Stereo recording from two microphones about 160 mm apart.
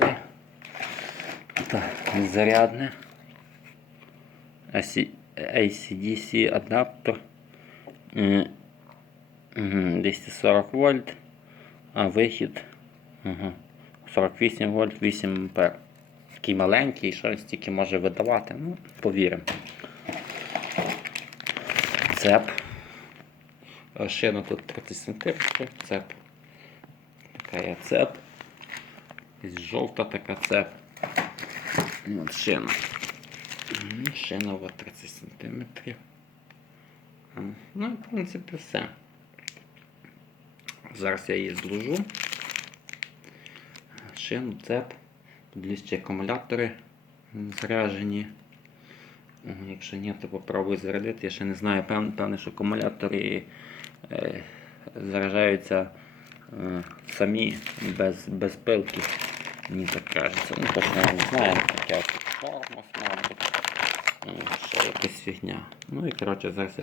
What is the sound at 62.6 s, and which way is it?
Speech, 10° right (ahead or behind).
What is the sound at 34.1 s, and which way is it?
Speech, 5° right (ahead or behind).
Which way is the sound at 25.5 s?
25° right (ahead or behind).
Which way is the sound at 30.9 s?
70° right (ahead or behind).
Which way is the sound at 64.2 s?
25° right (ahead or behind).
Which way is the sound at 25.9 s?
5° right (ahead or behind).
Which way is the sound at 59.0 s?
40° right (ahead or behind).